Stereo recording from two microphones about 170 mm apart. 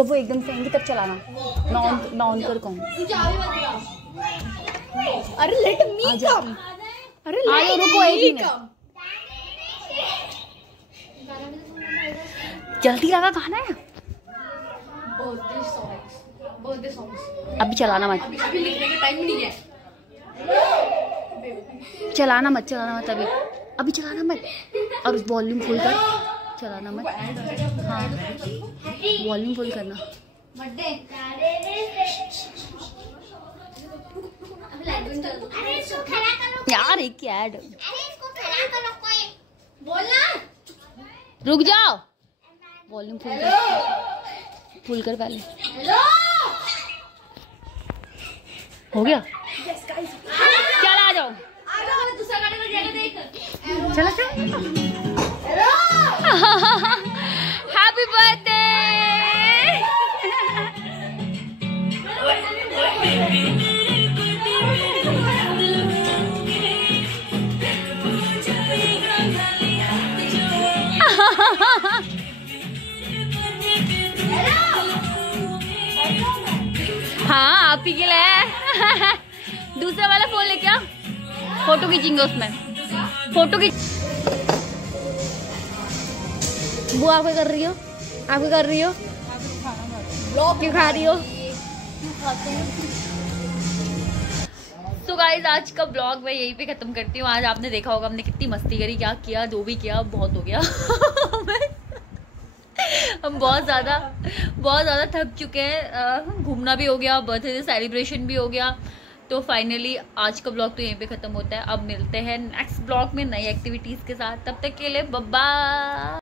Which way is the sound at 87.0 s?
15° right (ahead or behind).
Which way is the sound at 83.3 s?
5° right (ahead or behind).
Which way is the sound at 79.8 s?
25° right (ahead or behind).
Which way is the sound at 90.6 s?
10° right (ahead or behind).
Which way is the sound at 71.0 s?
25° right (ahead or behind).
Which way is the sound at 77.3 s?
20° right (ahead or behind).